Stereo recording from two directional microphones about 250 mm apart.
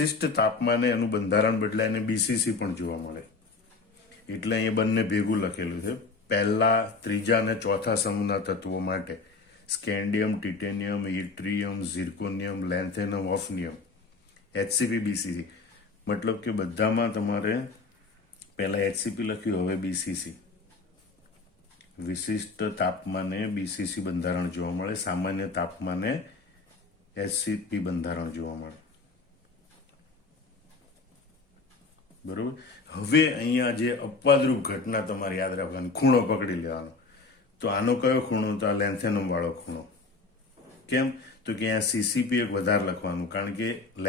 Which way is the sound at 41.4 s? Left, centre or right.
Left.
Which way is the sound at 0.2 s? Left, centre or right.
Left.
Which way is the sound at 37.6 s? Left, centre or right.
Left.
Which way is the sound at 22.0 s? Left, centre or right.
Left.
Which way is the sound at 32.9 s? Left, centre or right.
Left.